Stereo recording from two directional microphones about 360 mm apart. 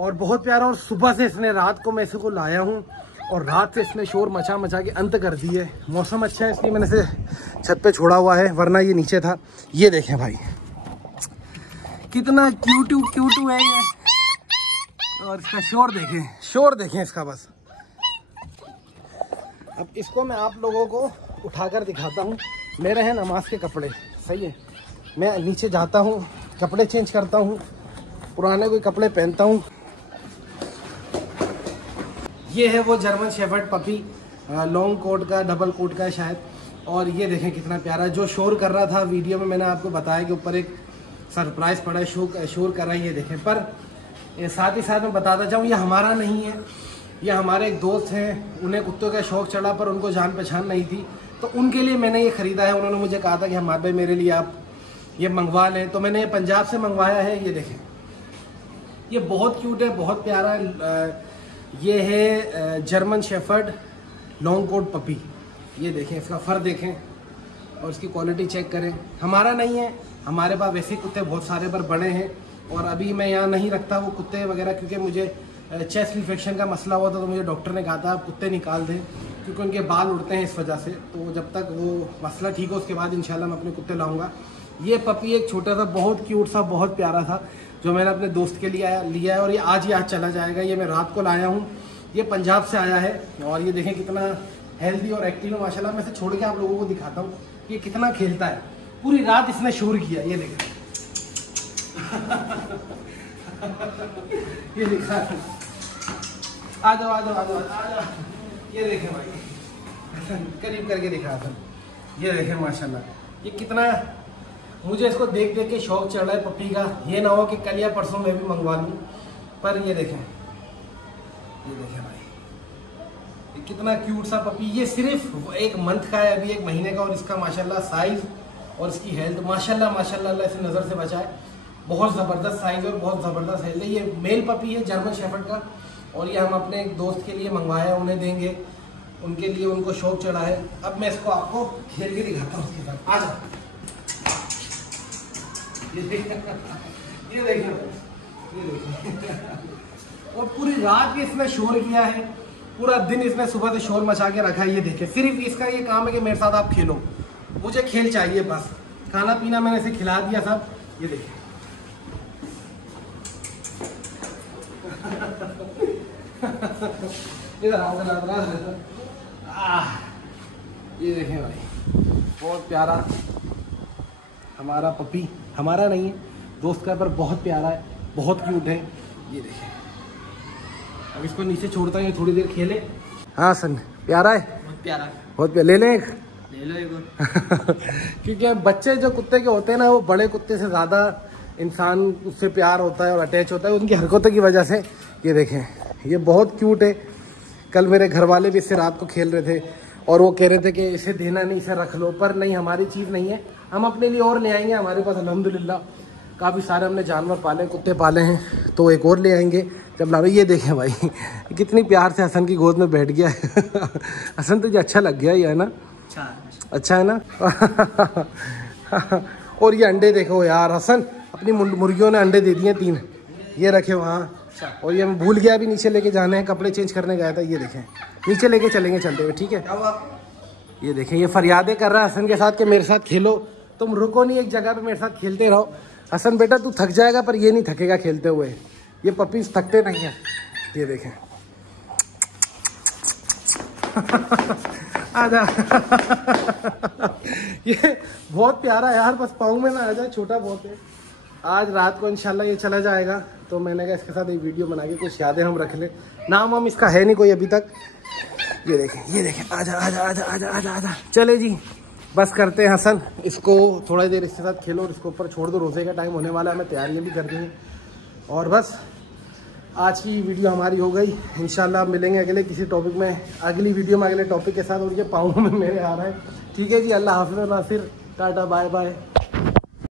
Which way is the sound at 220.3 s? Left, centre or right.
Centre.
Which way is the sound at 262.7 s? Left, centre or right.
Centre.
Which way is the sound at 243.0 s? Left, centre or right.
Centre.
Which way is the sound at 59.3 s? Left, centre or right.
Centre.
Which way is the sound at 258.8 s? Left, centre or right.
Centre.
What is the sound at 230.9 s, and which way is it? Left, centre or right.
Speech, centre.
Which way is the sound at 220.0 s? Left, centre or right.
Right.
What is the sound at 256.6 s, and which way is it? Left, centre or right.
A man's voice, centre.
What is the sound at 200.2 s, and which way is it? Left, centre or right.
Speech, centre.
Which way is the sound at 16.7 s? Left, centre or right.
Centre.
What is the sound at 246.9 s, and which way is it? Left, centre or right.
Speech, right.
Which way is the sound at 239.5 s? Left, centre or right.
Centre.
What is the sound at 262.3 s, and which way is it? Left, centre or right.
A man's voice, centre.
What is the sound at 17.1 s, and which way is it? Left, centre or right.
Speech, centre.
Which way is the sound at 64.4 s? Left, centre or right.
Centre.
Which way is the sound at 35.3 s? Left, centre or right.
Centre.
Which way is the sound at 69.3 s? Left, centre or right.
Centre.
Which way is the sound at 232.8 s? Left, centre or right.
Right.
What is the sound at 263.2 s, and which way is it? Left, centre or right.
Speech, right.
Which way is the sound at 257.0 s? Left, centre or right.
Centre.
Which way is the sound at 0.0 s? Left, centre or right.
Centre.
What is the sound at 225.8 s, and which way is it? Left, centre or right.
Speech, centre.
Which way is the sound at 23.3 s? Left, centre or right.
Centre.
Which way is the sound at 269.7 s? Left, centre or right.
Centre.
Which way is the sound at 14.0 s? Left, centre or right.
Right.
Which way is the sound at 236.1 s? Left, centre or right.
Centre.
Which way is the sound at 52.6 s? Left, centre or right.
Centre.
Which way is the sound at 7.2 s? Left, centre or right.
Centre.